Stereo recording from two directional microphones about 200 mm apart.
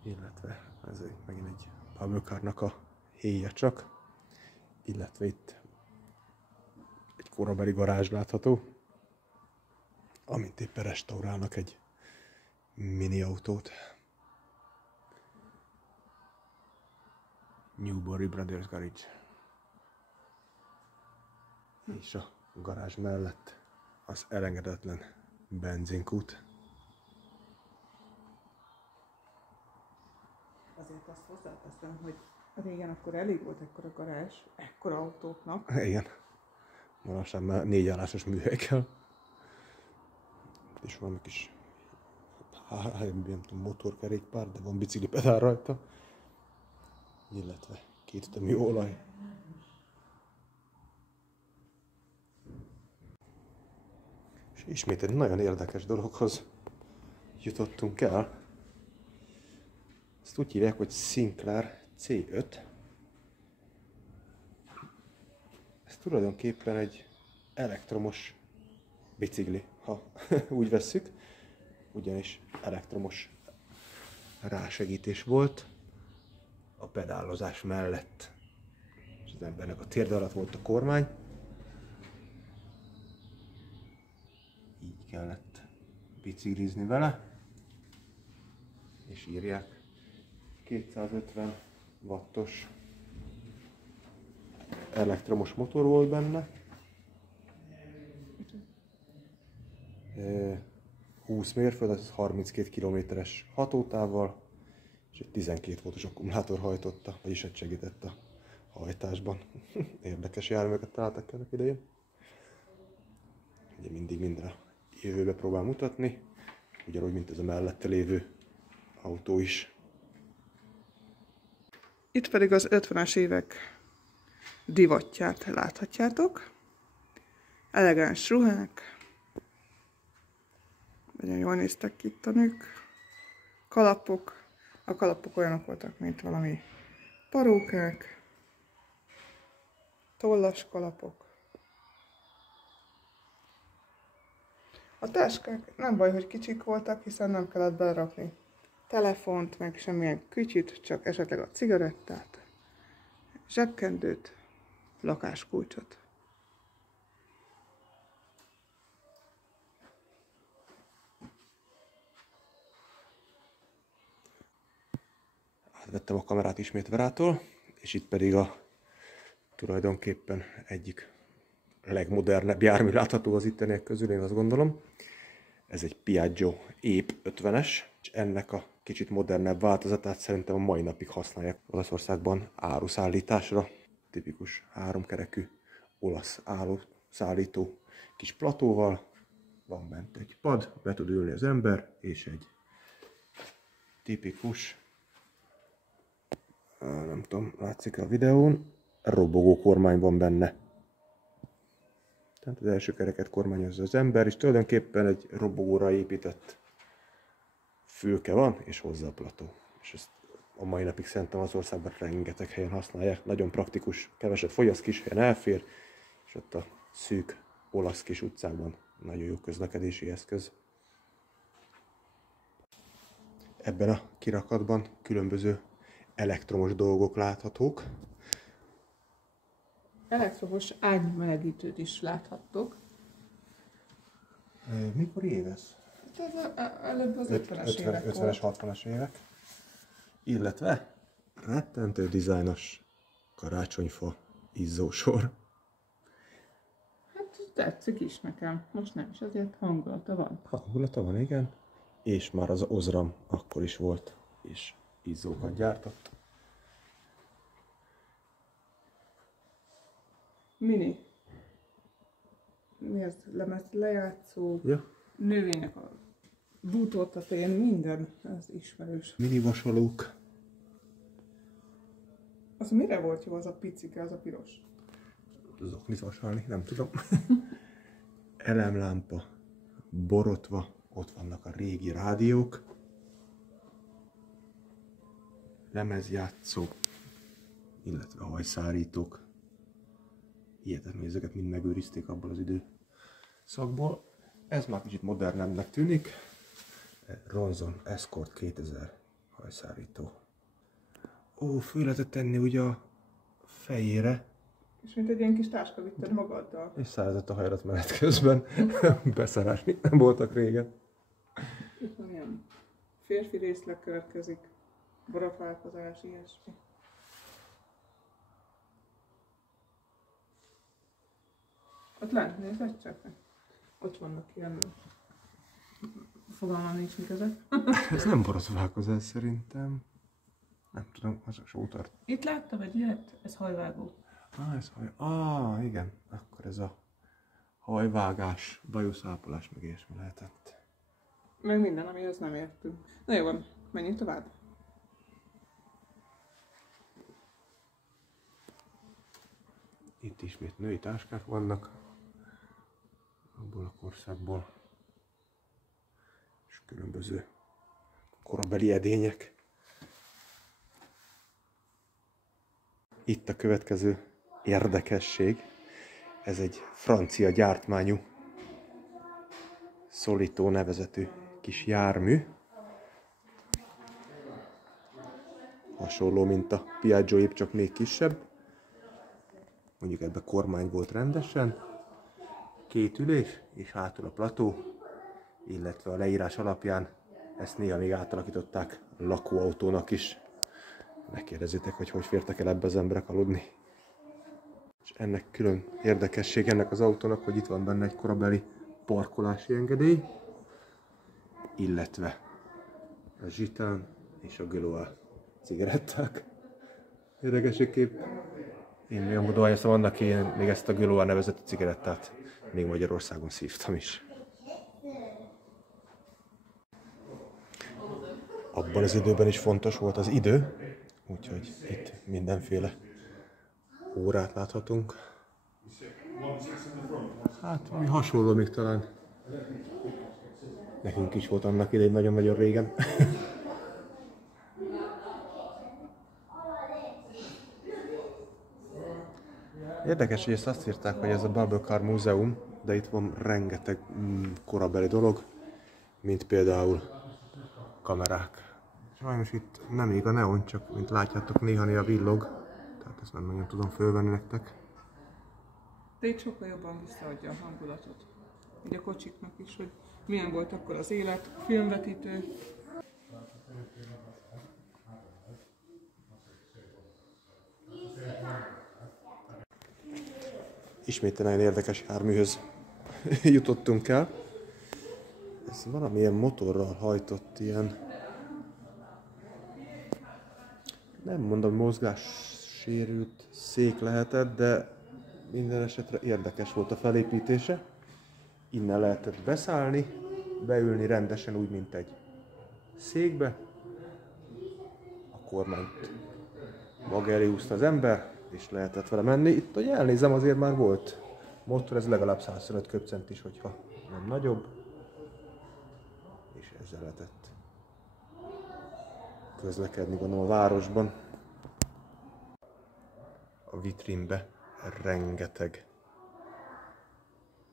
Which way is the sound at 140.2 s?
5° left (ahead or behind).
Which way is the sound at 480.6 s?
25° right (ahead or behind).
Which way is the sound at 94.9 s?
5° right (ahead or behind).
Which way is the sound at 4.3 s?
15° right (ahead or behind).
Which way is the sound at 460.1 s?
40° right (ahead or behind).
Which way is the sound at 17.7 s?
10° right (ahead or behind).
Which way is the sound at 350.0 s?
5° right (ahead or behind).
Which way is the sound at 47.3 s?
Centre (ahead or behind).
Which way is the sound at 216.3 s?
15° right (ahead or behind).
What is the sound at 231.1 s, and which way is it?
Speech, 30° left (ahead or behind).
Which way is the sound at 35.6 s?
5° left (ahead or behind).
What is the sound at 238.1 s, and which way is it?
Speech, centre (ahead or behind).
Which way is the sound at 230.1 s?
40° left (ahead or behind).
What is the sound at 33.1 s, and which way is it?
Speech, 35° left (ahead or behind).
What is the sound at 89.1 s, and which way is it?
Speech, centre (ahead or behind).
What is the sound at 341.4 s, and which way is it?
Speech, 35° left (ahead or behind).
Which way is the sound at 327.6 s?
5° right (ahead or behind).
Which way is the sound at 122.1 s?
Centre (ahead or behind).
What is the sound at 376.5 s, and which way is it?
Speech, 10° right (ahead or behind).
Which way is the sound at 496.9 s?
10° right (ahead or behind).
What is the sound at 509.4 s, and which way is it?
Speech, 15° right (ahead or behind).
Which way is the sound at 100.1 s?
15° right (ahead or behind).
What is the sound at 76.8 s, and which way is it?
Speech, centre (ahead or behind).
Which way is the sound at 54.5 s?
Centre (ahead or behind).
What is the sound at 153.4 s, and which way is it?
Speech, 5° left (ahead or behind).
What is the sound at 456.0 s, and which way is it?
A man's voice, 35° right (ahead or behind).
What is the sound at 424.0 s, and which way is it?
Speech, 5° right (ahead or behind).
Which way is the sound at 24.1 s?
5° right (ahead or behind).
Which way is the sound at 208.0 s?
5° right (ahead or behind).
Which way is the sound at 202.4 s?
Centre (ahead or behind).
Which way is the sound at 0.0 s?
10° right (ahead or behind).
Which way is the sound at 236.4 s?
40° left (ahead or behind).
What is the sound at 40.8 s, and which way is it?
Speech, centre (ahead or behind).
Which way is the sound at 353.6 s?
10° right (ahead or behind).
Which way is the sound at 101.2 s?
15° right (ahead or behind).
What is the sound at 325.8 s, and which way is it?
Speech, 5° left (ahead or behind).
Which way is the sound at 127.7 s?
5° left (ahead or behind).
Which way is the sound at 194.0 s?
5° right (ahead or behind).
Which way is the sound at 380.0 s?
20° right (ahead or behind).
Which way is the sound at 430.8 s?
Centre (ahead or behind).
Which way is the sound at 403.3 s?
15° left (ahead or behind).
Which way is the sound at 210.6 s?
5° right (ahead or behind).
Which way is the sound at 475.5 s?
15° right (ahead or behind).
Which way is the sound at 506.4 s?
10° right (ahead or behind).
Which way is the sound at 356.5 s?
15° right (ahead or behind).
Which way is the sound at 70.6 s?
Centre (ahead or behind).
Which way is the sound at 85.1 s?
Centre (ahead or behind).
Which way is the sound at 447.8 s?
10° right (ahead or behind).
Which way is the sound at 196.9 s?
5° right (ahead or behind).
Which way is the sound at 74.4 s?
Centre (ahead or behind).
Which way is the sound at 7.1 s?
5° right (ahead or behind).